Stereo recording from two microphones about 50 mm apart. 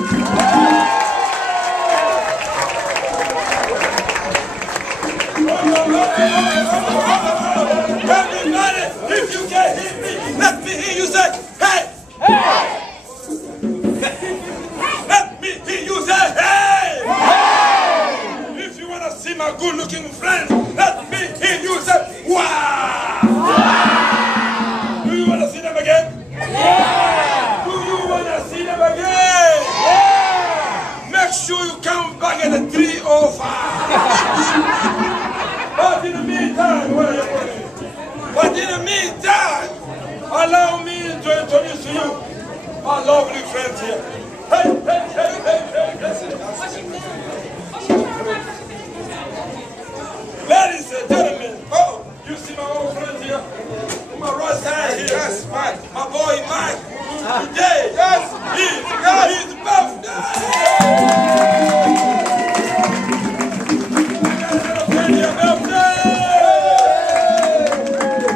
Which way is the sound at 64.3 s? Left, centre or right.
Centre.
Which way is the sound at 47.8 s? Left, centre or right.
Centre.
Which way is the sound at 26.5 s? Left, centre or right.
Left.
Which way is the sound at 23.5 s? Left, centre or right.
Left.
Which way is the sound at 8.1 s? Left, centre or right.
Centre.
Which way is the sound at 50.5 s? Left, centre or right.
Centre.